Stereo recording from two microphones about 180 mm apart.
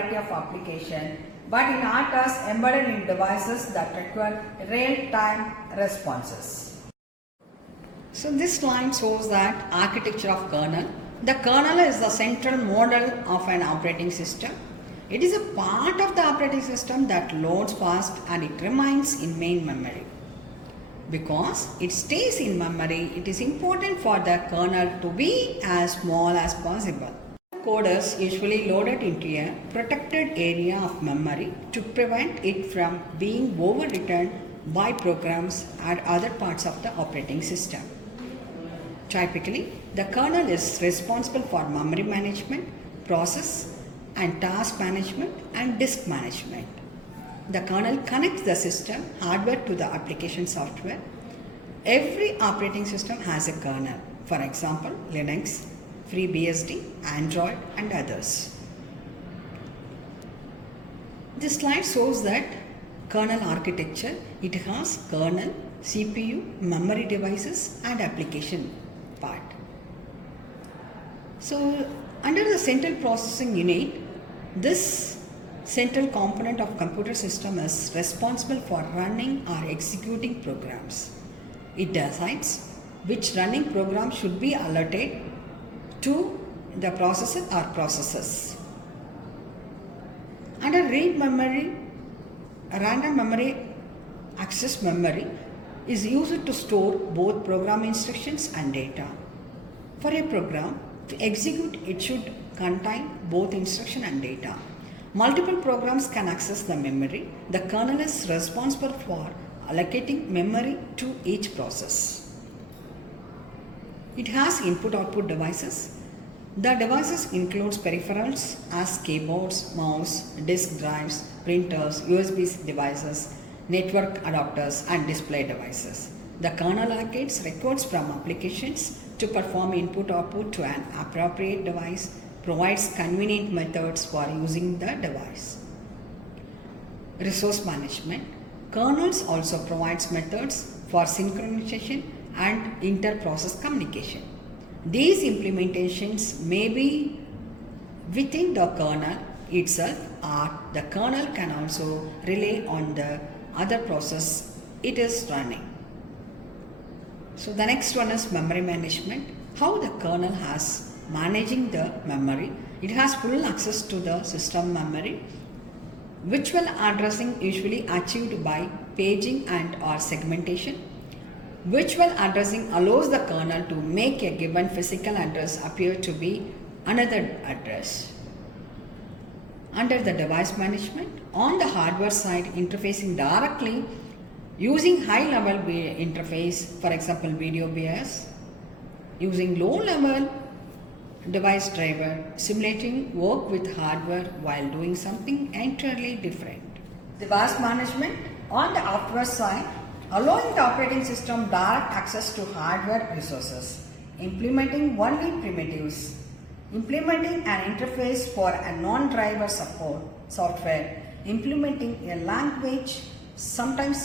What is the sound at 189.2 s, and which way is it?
A woman's voice, 50° right (ahead or behind).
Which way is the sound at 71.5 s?
45° right (ahead or behind).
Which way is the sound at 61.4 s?
50° right (ahead or behind).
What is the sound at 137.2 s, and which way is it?
A woman's voice, 45° right (ahead or behind).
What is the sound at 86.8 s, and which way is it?
A woman's voice, 45° right (ahead or behind).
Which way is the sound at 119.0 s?
45° right (ahead or behind).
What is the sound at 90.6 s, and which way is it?
A woman's voice, 50° right (ahead or behind).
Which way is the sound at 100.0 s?
50° right (ahead or behind).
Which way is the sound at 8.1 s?
50° right (ahead or behind).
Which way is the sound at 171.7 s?
45° right (ahead or behind).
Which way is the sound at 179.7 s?
50° right (ahead or behind).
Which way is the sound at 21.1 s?
50° right (ahead or behind).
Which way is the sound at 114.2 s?
50° right (ahead or behind).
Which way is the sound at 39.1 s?
50° right (ahead or behind).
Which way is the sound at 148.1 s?
50° right (ahead or behind).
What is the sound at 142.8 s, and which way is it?
A woman's voice, 45° right (ahead or behind).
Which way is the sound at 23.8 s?
50° right (ahead or behind).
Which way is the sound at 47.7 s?
50° right (ahead or behind).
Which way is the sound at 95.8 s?
45° right (ahead or behind).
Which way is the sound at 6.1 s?
15° left (ahead or behind).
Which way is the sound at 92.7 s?
50° right (ahead or behind).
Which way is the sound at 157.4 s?
50° right (ahead or behind).